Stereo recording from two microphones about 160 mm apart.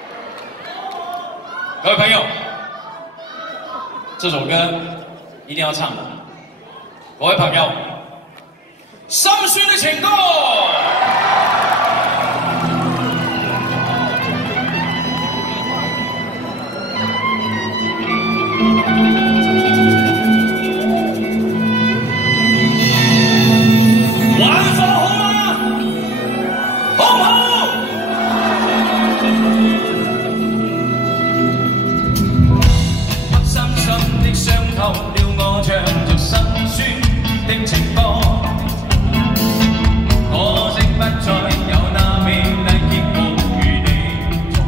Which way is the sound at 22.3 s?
45° left (ahead or behind).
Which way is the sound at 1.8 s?
50° left (ahead or behind).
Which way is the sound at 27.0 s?
40° left (ahead or behind).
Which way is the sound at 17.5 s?
45° left (ahead or behind).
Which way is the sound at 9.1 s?
45° left (ahead or behind).